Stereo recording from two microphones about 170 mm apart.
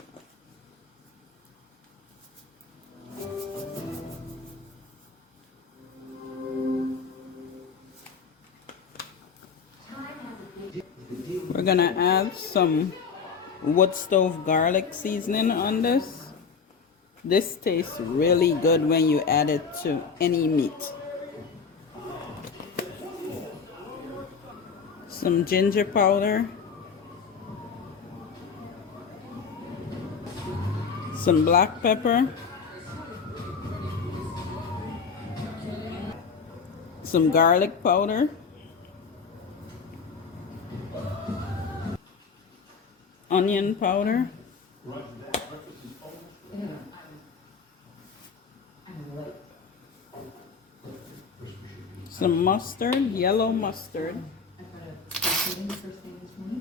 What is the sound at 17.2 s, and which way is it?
Speech, 60° left (ahead or behind).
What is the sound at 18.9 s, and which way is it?
Speech, 65° left (ahead or behind).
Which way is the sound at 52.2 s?
55° left (ahead or behind).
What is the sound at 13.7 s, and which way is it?
Speech, 55° left (ahead or behind).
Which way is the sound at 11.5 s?
65° left (ahead or behind).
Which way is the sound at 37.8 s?
55° left (ahead or behind).